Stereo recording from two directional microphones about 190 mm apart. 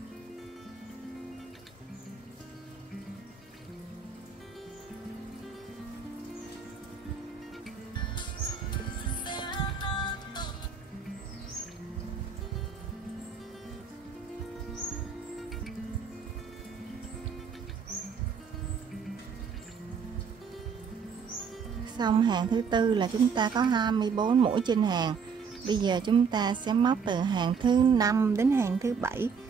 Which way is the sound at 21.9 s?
25° right (ahead or behind).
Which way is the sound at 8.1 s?
25° left (ahead or behind).